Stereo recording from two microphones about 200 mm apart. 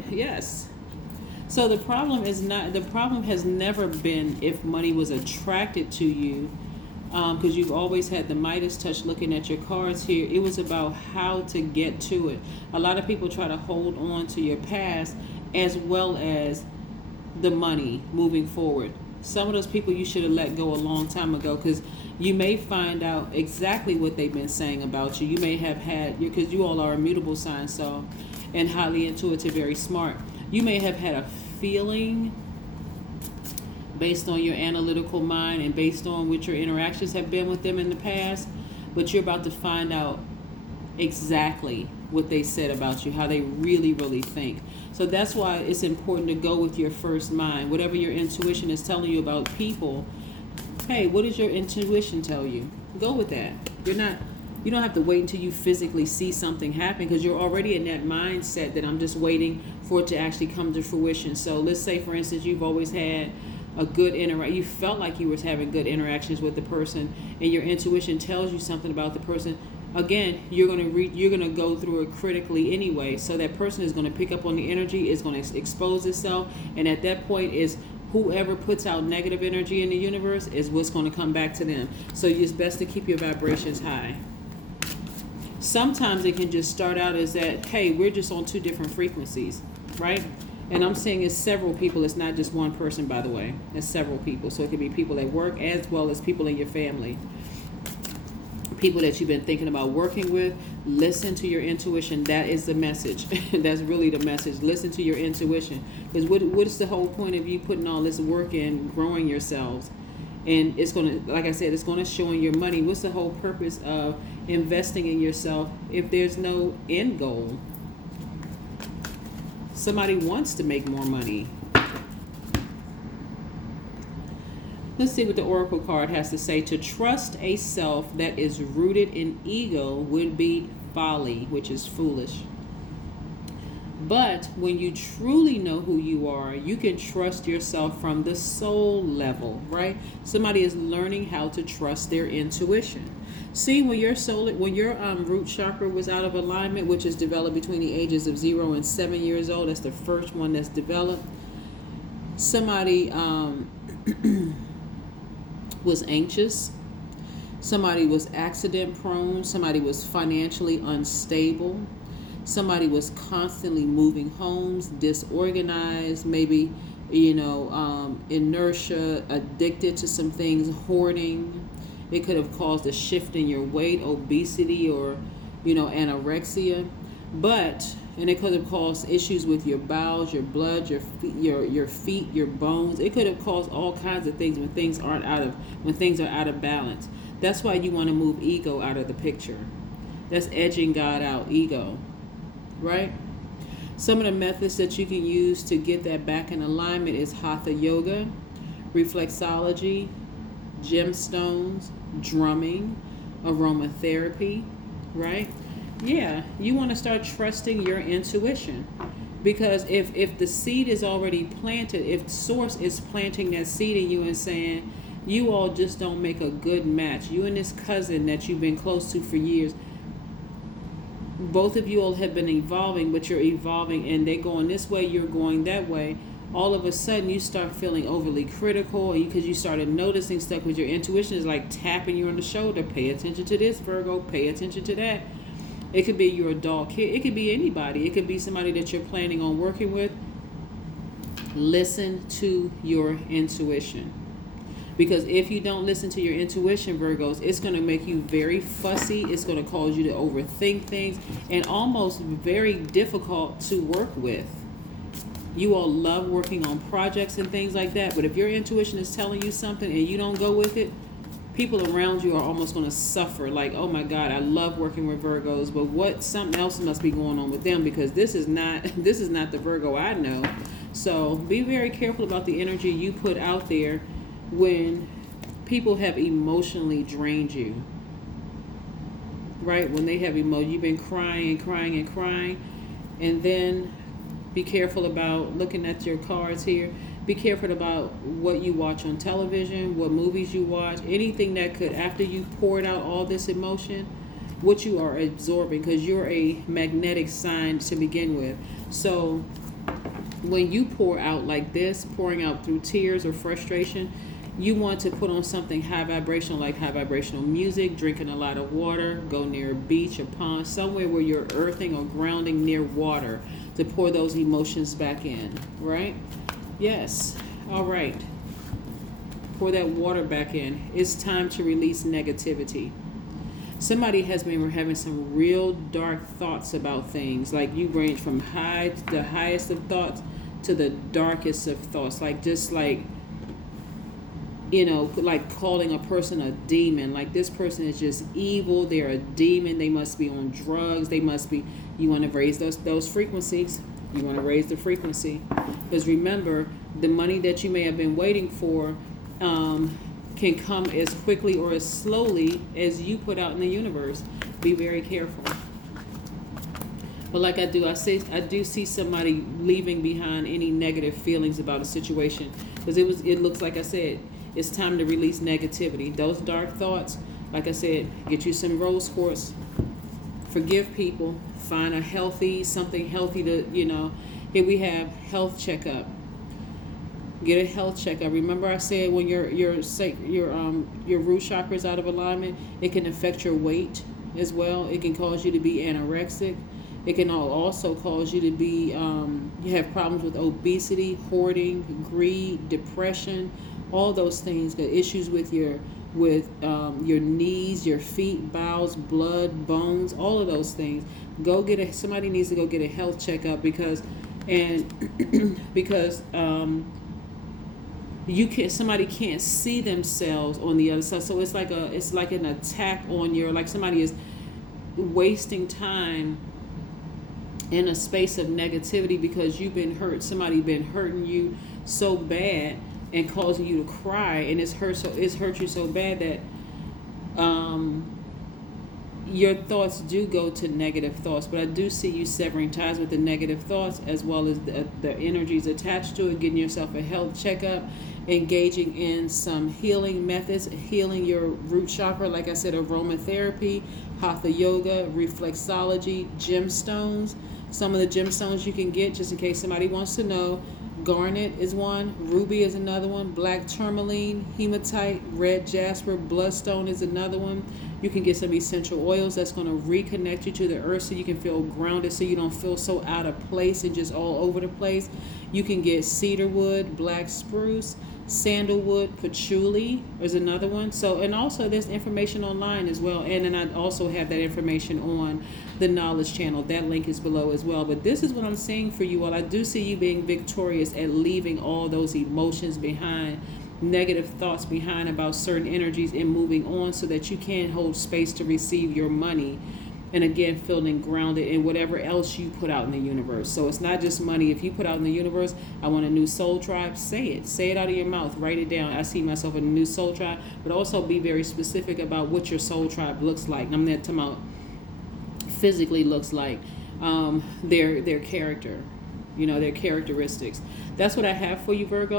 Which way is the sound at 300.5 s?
45° left (ahead or behind).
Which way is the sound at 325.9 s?
40° left (ahead or behind).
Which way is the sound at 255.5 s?
40° left (ahead or behind).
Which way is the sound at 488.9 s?
40° left (ahead or behind).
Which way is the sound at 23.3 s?
40° left (ahead or behind).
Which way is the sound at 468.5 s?
45° left (ahead or behind).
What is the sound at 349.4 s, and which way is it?
Speech, 40° left (ahead or behind).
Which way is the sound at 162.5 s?
45° left (ahead or behind).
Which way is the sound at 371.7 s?
40° left (ahead or behind).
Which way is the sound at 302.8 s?
40° left (ahead or behind).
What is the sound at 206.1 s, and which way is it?
Speech, 40° left (ahead or behind).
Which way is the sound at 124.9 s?
35° left (ahead or behind).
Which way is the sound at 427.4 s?
40° left (ahead or behind).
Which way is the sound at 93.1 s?
40° left (ahead or behind).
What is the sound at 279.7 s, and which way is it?
A man's voice, 45° left (ahead or behind).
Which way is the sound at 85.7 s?
35° left (ahead or behind).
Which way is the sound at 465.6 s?
45° left (ahead or behind).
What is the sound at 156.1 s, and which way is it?
Speech, 45° left (ahead or behind).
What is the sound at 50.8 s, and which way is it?
Speech, 40° left (ahead or behind).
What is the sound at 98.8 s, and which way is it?
Speech, 40° left (ahead or behind).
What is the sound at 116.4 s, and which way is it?
A woman's voice, 40° left (ahead or behind).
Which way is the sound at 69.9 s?
40° left (ahead or behind).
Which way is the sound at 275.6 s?
40° left (ahead or behind).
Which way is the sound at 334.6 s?
45° left (ahead or behind).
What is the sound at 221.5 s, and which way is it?
Speech, 40° left (ahead or behind).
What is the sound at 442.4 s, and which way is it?
Speech, 50° left (ahead or behind).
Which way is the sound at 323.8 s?
40° left (ahead or behind).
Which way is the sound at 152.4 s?
45° left (ahead or behind).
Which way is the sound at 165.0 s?
45° left (ahead or behind).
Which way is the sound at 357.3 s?
40° left (ahead or behind).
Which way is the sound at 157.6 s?
45° left (ahead or behind).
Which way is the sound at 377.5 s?
45° left (ahead or behind).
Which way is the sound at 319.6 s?
40° left (ahead or behind).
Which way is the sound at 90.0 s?
40° left (ahead or behind).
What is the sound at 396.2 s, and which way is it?
Speech, 45° left (ahead or behind).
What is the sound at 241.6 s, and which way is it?
Speech, 40° left (ahead or behind).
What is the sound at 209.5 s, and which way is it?
Speech, 40° left (ahead or behind).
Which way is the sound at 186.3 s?
45° left (ahead or behind).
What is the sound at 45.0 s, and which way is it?
Speech, 40° left (ahead or behind).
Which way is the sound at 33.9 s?
40° left (ahead or behind).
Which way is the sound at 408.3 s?
40° left (ahead or behind).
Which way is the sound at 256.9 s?
40° left (ahead or behind).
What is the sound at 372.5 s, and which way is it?
Speech, 40° left (ahead or behind).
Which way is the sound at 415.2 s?
40° left (ahead or behind).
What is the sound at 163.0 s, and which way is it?
Speech, 45° left (ahead or behind).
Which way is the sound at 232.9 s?
40° left (ahead or behind).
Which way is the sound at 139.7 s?
45° left (ahead or behind).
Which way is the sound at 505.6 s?
40° left (ahead or behind).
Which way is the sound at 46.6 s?
40° left (ahead or behind).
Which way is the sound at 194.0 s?
50° left (ahead or behind).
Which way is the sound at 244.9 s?
40° left (ahead or behind).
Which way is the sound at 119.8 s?
40° left (ahead or behind).